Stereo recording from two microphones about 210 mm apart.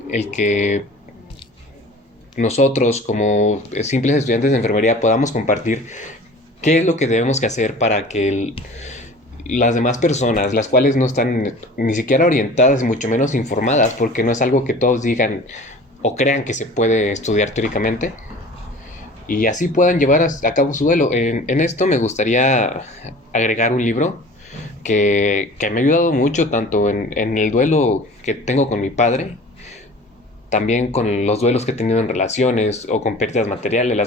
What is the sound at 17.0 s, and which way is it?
Speech, 35° left (ahead or behind).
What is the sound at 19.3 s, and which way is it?
Speech, 40° left (ahead or behind).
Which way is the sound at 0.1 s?
35° left (ahead or behind).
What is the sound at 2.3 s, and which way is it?
Speech, 35° left (ahead or behind).